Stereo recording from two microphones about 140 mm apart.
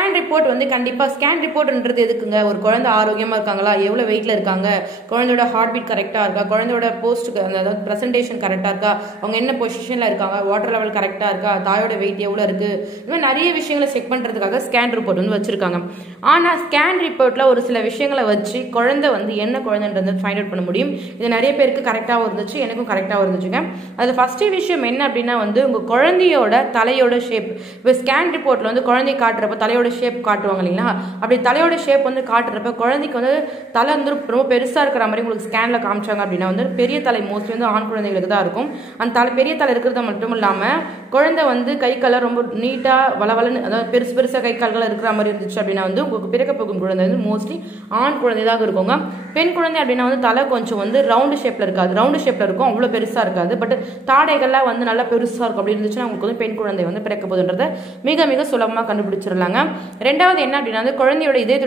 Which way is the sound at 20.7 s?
10° right (ahead or behind).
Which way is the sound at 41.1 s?
10° right (ahead or behind).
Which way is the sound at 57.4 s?
10° right (ahead or behind).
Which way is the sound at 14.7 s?
5° right (ahead or behind).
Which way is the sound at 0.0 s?
20° right (ahead or behind).